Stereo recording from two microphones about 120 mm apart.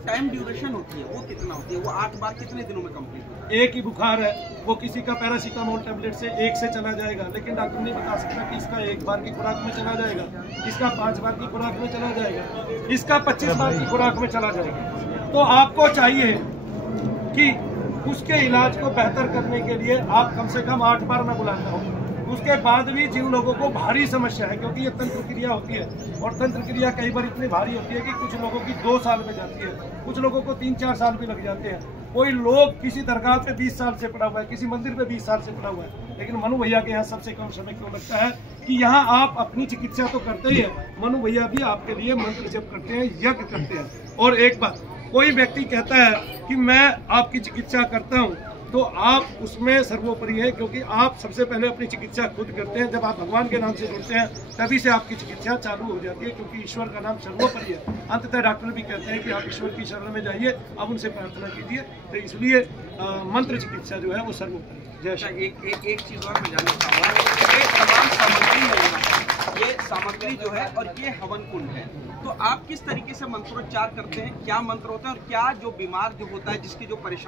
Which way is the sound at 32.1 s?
25° left (ahead or behind).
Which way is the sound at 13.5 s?
30° left (ahead or behind).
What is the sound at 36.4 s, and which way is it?
Speech, 20° left (ahead or behind).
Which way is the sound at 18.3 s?
20° left (ahead or behind).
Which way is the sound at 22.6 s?
25° left (ahead or behind).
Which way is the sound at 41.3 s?
25° left (ahead or behind).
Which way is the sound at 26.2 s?
20° left (ahead or behind).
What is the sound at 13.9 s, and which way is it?
A man's voice, 20° left (ahead or behind).